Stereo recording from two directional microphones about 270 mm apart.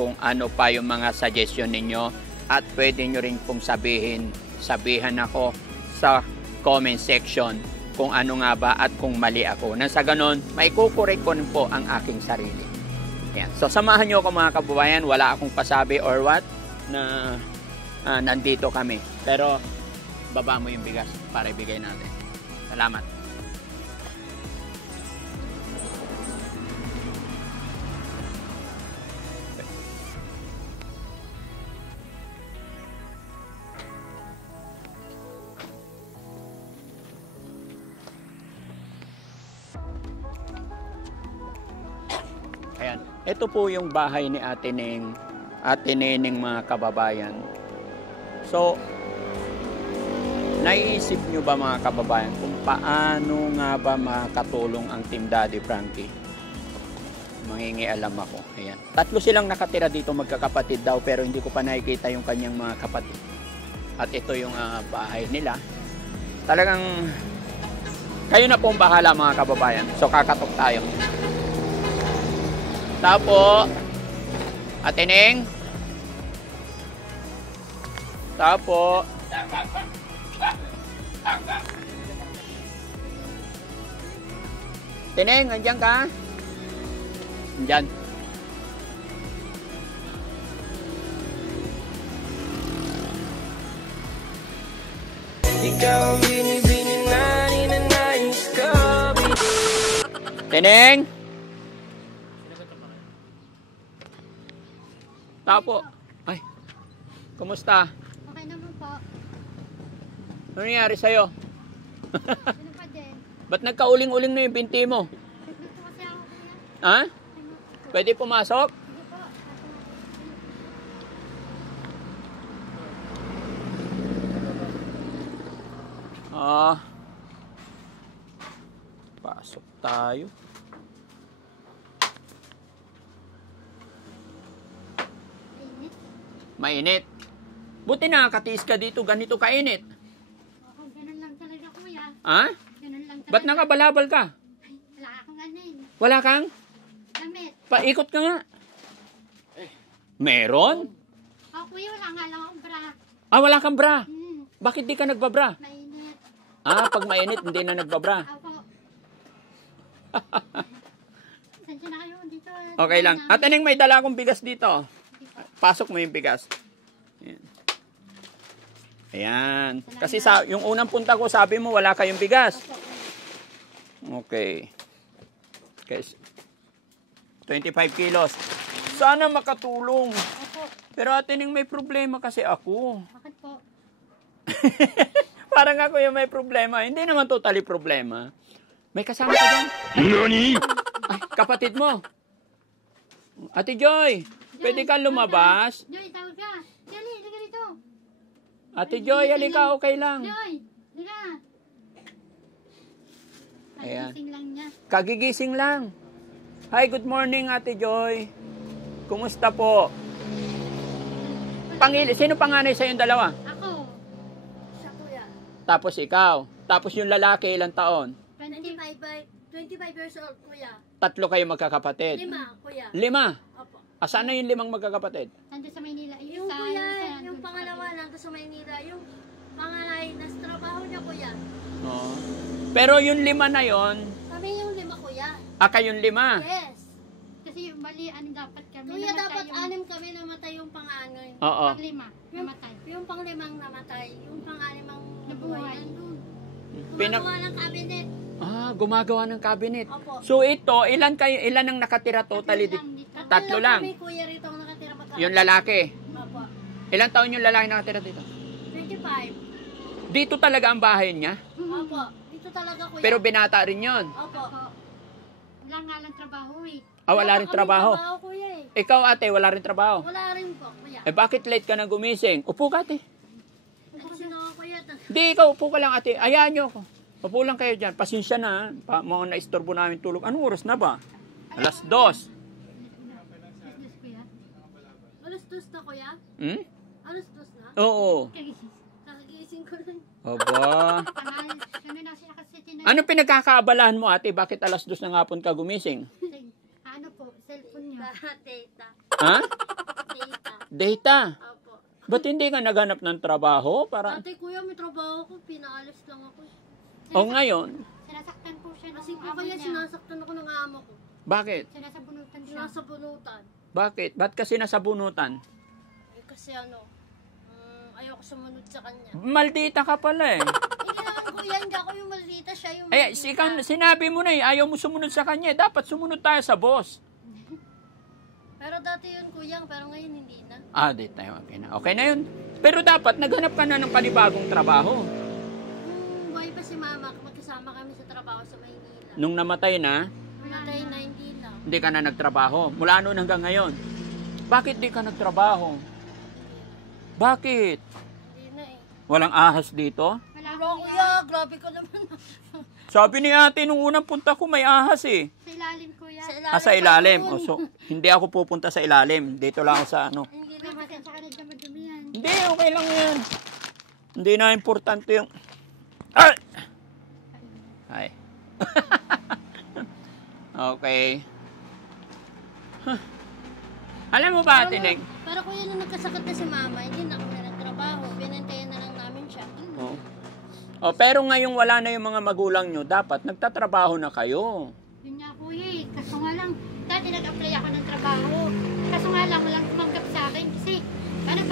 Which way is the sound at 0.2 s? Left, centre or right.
Centre.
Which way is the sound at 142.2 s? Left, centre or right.
Right.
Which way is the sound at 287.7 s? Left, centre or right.
Right.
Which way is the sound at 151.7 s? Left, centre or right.
Left.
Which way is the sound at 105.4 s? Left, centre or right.
Right.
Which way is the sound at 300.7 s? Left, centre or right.
Centre.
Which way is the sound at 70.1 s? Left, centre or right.
Centre.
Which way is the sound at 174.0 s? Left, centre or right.
Centre.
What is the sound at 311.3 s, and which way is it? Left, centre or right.
Speech, right.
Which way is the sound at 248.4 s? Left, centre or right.
Right.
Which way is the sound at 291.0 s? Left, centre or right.
Centre.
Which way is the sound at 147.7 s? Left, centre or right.
Right.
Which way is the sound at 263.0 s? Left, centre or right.
Right.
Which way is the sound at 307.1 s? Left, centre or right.
Right.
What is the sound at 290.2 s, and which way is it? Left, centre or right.
Speech, right.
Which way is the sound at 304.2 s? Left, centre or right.
Left.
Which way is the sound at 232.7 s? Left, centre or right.
Right.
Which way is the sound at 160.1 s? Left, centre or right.
Right.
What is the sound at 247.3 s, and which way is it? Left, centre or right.
Speech, left.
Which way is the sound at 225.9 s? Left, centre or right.
Left.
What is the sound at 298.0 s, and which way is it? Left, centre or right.
A woman's voice, left.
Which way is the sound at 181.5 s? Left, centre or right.
Right.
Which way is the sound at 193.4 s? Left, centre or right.
Right.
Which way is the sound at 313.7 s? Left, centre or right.
Right.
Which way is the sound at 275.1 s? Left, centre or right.
Right.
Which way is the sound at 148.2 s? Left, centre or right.
Centre.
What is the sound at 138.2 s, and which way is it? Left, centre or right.
Speech, right.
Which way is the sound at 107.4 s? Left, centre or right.
Right.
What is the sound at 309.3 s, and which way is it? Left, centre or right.
Speech, left.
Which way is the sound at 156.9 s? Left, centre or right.
Right.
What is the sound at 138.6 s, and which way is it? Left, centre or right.
Speech, right.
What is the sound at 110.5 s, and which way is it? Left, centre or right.
A man's voice, right.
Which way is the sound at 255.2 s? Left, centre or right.
Right.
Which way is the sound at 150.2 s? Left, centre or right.
Right.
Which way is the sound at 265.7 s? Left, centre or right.
Left.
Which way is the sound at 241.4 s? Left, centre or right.
Right.